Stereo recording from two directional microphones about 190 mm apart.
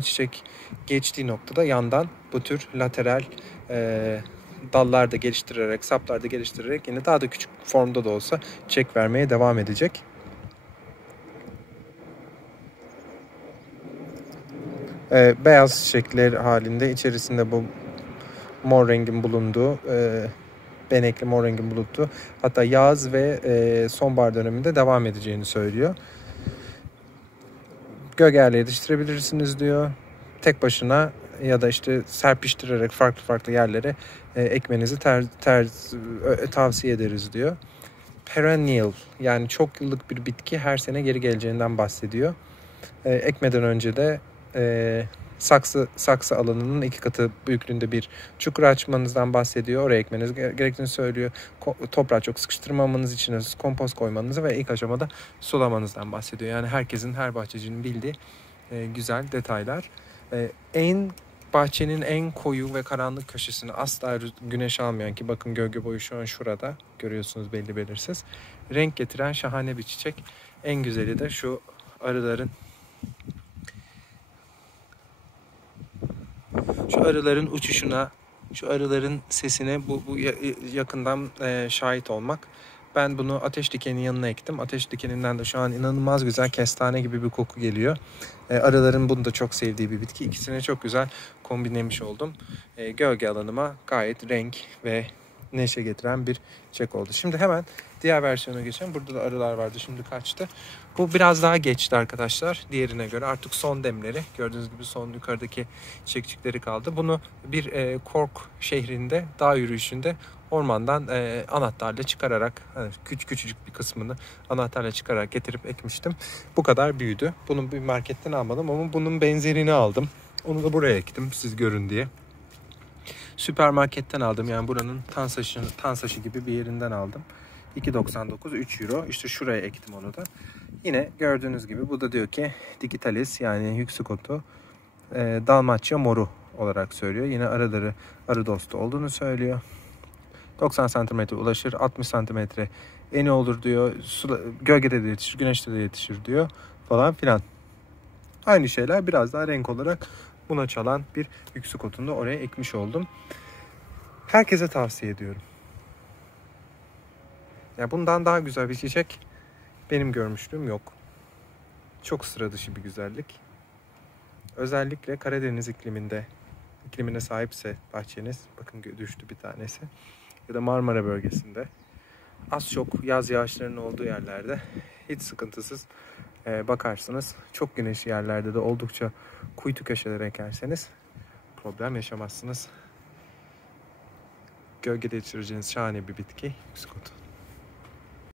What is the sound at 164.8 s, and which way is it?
Speech, 5° left (ahead or behind).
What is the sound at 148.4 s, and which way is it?
Speech, 15° left (ahead or behind).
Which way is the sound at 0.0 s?
10° left (ahead or behind).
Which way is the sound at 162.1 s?
10° left (ahead or behind).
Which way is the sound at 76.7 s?
10° left (ahead or behind).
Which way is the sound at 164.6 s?
10° left (ahead or behind).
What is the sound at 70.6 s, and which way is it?
Speech, 5° left (ahead or behind).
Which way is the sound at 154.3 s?
15° left (ahead or behind).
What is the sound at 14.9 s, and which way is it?
Speech, 15° left (ahead or behind).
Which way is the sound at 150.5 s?
10° left (ahead or behind).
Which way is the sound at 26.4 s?
15° left (ahead or behind).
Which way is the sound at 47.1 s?
10° left (ahead or behind).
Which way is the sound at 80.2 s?
10° left (ahead or behind).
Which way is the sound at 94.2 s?
5° left (ahead or behind).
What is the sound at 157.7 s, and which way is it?
Speech, 10° left (ahead or behind).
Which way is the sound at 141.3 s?
20° left (ahead or behind).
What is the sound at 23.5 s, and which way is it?
A man's voice, 10° left (ahead or behind).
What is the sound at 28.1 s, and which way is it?
A man's voice, 10° left (ahead or behind).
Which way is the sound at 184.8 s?
Centre (ahead or behind).